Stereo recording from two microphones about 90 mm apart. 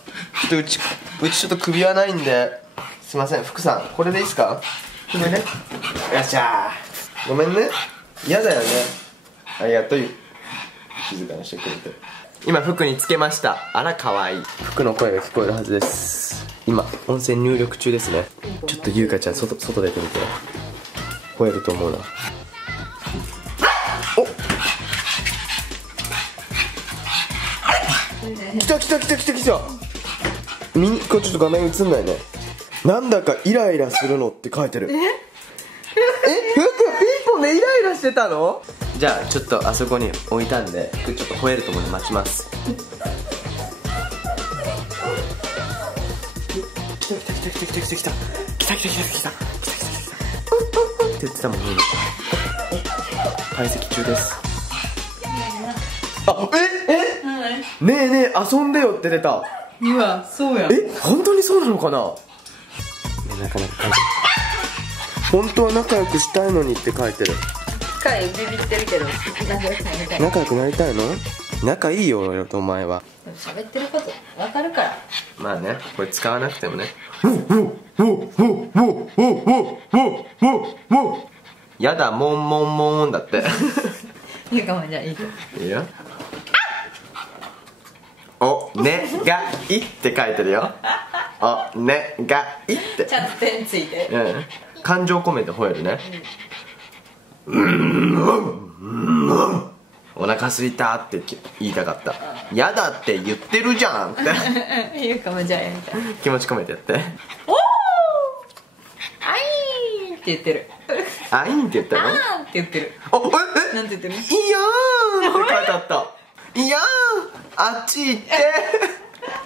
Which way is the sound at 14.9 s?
50° right (ahead or behind).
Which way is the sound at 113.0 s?
15° right (ahead or behind).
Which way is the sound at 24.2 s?
5° right (ahead or behind).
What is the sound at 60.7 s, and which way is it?
Speech, 25° right (ahead or behind).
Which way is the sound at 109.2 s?
20° left (ahead or behind).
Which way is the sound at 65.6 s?
5° right (ahead or behind).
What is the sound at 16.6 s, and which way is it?
Speech, 40° right (ahead or behind).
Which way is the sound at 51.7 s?
5° right (ahead or behind).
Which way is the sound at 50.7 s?
10° right (ahead or behind).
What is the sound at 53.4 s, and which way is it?
Speech, 15° right (ahead or behind).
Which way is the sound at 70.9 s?
5° right (ahead or behind).